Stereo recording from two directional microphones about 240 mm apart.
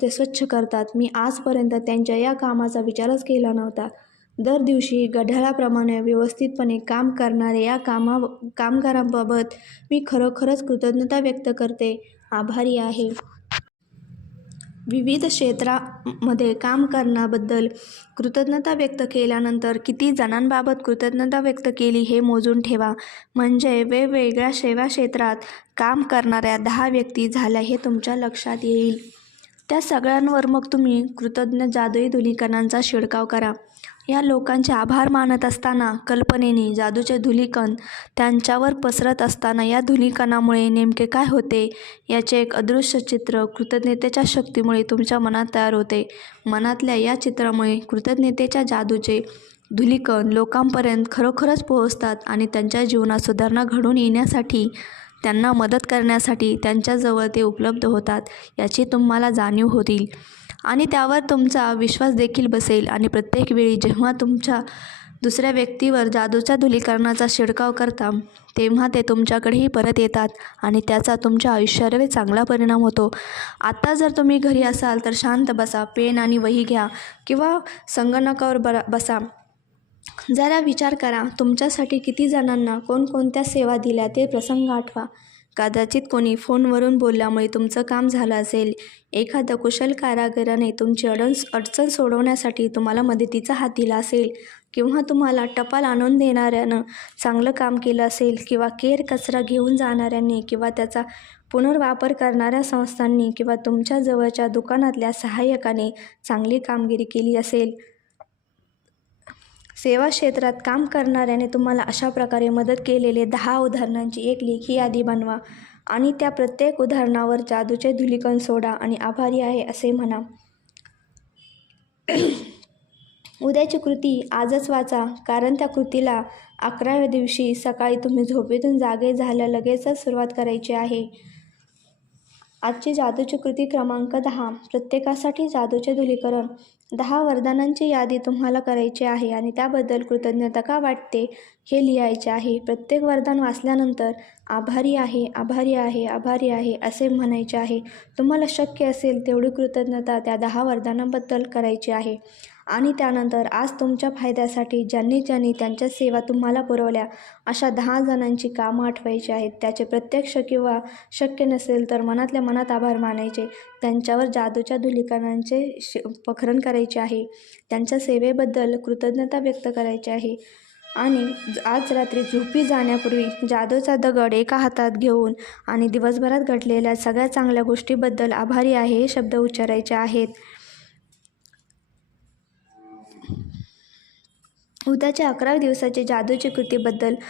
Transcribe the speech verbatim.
ते स्वच्छ करतात. मी आजपर्यंत त्यांच्या या कामाचा विचारच केला नव्हता. दर दिवशी घड्याळाप्रमाणे व्यवस्थितपणे काम करणारे या कामा कामगारांबाबत मी खरोखरच कृतज्ञता व्यक्त करते, आभारी आहे. विविध क्षेत्रामध्ये काम करण्याबद्दल कृतज्ञता व्यक्त केल्यानंतर किती जणांबाबत कृतज्ञता व्यक्त केली हे मोजून ठेवा. म्हणजे वेगवेगळ्या सेवा क्षेत्रात काम करणाऱ्या दहा व्यक्ती झाल्या हे तुमच्या लक्षात येईल. त्या सगळ्यांवर मग तुम्ही कृतज्ञ जादुई धुलीकणांचा शिडकाव करा. या लोकांचे आभार मानत असताना कल्पनेने जादूचे धुलीकण त्यांच्यावर पसरत असताना या धुलीकणामुळे नेमके काय होते याचे एक अदृश्य चित्र कृतज्ञतेच्या शक्तीमुळे तुमच्या मनात तयार होते. मनातल्या या चित्रामुळे कृतज्ञतेच्या जादूचे धुलीकण लोकांपर्यंत खरोखरच पोहोचतात आणि त्यांच्या जीवनात सुधारणा घडून येण्यासाठी, त्यांना मदत करण्यासाठी त्यांच्याजवळ ते उपलब्ध होतात याची तुम्हाला जाणीव होईल आणि त्यावर तुमचा विश्वास देखील बसेल. आणि प्रत्येक वेळी जेव्हा तुमच्या दुसऱ्या व्यक्तीवर जादूच्या धुलीकणाचा शिडकाव करता तेव्हा ते तुमच्याकडेही परत येतात आणि त्याचा तुमच्या आयुष्यावर चांगला परिणाम होतो. आता जर तुम्ही घरी असाल तर शांत बसा, पेन आणि वही घ्या किंवा संगणकावर ब बसा जरा विचार करा, तुमच्यासाठी किती जणांना कोणकोणत्या सेवा दिल्या ते प्रसंग आठवा. कदाचित कोणी फोनवरून बोलल्यामुळे तुमचं काम झालं असेल. एखाद्या कुशल कारागिराने तुमची अडचण अडचण सोडवण्यासाठी तुम्हाला मदतीचा हात दिला असेल किंवा तुम्हाला टपाल आणून देणाऱ्यानं चांगलं काम केलं असेल किंवा केर कचरा घेऊन जाणाऱ्यांनी किंवा त्याचा पुनर्वापर करणाऱ्या संस्थांनी किंवा तुमच्या जवळच्या दुकानातल्या सहाय्यकाने चांगली कामगिरी केली असेल. सेवा क्षेत्रात काम करणाऱ्याने तुम्हाला अशा प्रकारे मदत केलेले दहा उदाहरणांची एक लेखी यादी बनवा आणि त्या प्रत्येक उदाहरणावर जादूचे धुलीकण सोडा आणि आभारी आहे असे म्हणा. उद्याची कृती आजच वाचा, कारण त्या कृतीला अकराव्या दिवशी सकाळी तुम्ही झोपेतून जागे झाल्या लगेचच सुरुवात करायची आहे. आजची जादूची कृती क्रमांक दहा. प्रत्येकासाठी जादूचे धुलीकरण. दहा वरदानांची यादी तुम्हाला करायची आहे आणि त्याबद्दल कृतज्ञता का वाटते हे लिहायचे आहे. प्रत्येक वरदान वाचल्यानंतर आभारी आहे, आभारी आहे, आभारी आहे असे म्हणायचे आहे. तुम्हाला शक्य असेल तेवढी कृतज्ञता त्या दहा वरदानांबद्दल करायची आहे. आणि त्यानंतर आज तुमच्या फायद्यासाठी ज्यांनी ज्यांनी त्यांच्या सेवा तुम्हाला पुरवल्या अशा दहा जणांची कामं आठवायची आहेत. त्याचे प्रत्यक्ष किंवा शक्य नसेल तर मनातल्या मनात आभार मानायचे. त्यांच्यावर जादूच्या धुलीकणांचे श पखरण करायचे आहे. त्यांच्या सेवेबद्दल कृतज्ञता व्यक्त करायची आहे. आणि आज रात्री झोपी जाण्यापूर्वी जादूचा दगड एका हातात घेऊन आणि दिवसभरात घडलेल्या सगळ्या चांगल्या गोष्टीबद्दल आभारी आहे हे शब्द उच्चारायचे आहेत. उद्याच्या अकराव्या दिवसाची जादूची कृतीबद्दल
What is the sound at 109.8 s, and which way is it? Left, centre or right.
A woman's voice, left.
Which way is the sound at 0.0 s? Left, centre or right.
Left.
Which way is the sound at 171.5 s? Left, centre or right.
Left.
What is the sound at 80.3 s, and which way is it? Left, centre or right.
Speech, left.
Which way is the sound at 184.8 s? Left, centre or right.
Left.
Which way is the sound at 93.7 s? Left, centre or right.
Left.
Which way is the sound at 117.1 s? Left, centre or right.
Left.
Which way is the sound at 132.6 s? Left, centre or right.
Left.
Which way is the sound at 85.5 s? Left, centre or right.
Left.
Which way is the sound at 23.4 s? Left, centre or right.
Left.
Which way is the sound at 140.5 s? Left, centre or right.
Left.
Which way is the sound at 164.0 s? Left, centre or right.
Left.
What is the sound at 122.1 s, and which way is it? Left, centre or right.
Throat clearing, left.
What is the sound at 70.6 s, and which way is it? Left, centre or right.
A woman's voice, left.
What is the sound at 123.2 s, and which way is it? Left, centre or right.
A woman's voice, left.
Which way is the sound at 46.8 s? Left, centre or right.
Left.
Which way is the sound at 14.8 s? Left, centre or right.
Left.